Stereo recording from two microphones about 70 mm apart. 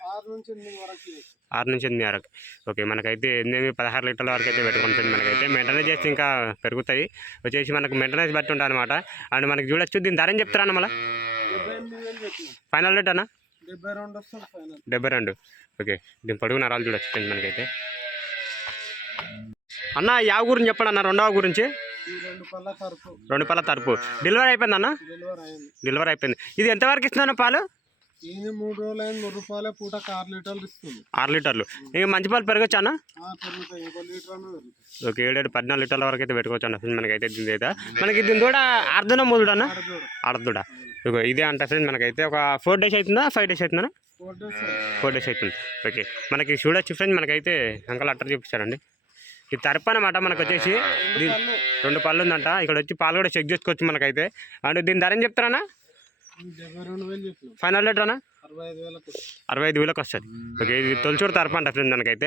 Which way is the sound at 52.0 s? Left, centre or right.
Left.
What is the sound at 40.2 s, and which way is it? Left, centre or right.
Speech, left.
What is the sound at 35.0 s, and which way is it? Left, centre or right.
Speech, left.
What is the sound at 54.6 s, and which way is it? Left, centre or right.
A man's voice, left.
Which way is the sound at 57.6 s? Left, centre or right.
Left.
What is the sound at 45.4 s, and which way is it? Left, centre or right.
A man's voice, left.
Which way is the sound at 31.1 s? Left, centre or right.
Left.